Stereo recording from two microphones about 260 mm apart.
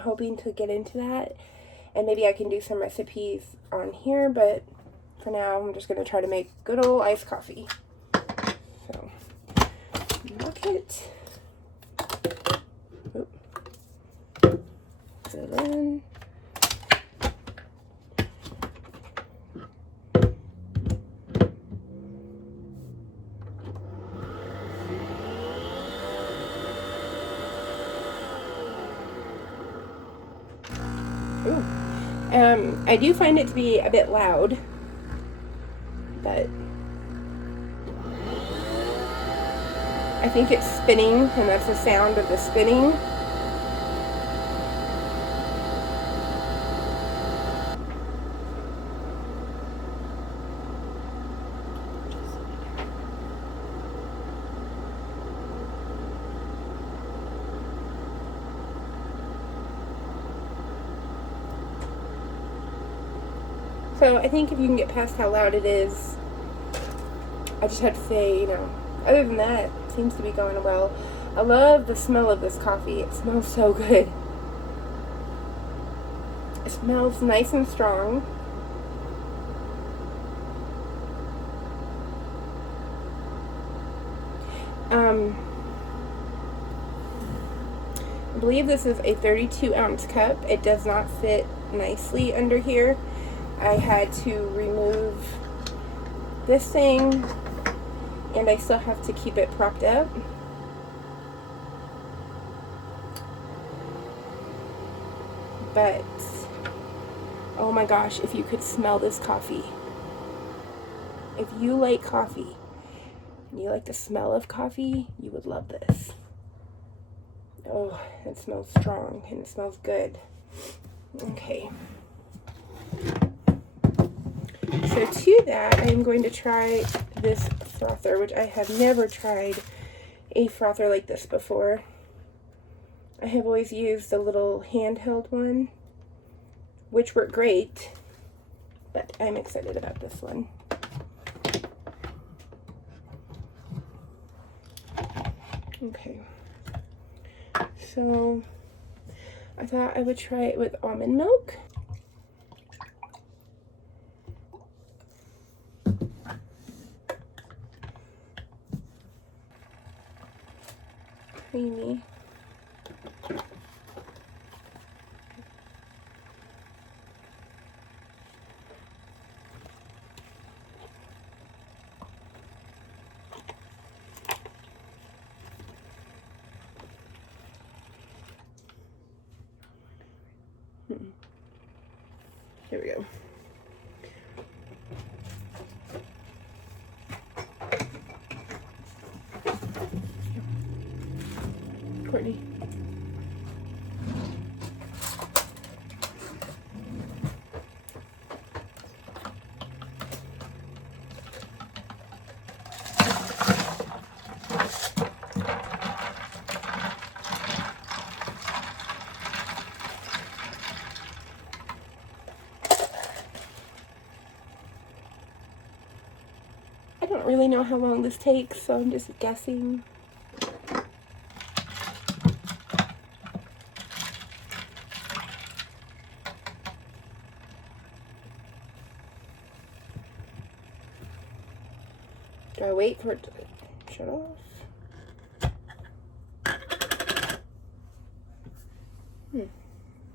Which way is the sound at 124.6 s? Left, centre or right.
Centre.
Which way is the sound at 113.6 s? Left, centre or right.
Centre.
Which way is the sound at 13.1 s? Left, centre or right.
Centre.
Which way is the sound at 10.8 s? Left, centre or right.
Centre.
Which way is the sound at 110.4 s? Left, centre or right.
Centre.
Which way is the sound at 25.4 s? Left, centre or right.
Centre.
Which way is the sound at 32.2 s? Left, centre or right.
Left.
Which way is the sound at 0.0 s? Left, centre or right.
Centre.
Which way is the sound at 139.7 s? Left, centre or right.
Centre.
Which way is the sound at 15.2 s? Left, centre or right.
Centre.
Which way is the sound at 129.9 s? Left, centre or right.
Left.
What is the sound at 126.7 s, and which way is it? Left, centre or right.
Speech, centre.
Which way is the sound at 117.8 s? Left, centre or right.
Left.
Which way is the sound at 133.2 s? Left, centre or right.
Left.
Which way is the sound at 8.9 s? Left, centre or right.
Left.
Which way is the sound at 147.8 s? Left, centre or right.
Left.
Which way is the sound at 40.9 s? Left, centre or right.
Left.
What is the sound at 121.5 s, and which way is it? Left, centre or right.
Speech, left.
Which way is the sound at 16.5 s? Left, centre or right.
Centre.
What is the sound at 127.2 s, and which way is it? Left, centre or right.
Speech, left.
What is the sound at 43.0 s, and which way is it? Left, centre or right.
Hum, centre.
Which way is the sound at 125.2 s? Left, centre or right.
Left.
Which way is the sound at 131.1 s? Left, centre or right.
Left.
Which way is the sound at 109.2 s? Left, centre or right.
Left.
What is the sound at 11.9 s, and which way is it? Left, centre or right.
Computer keyboard, centre.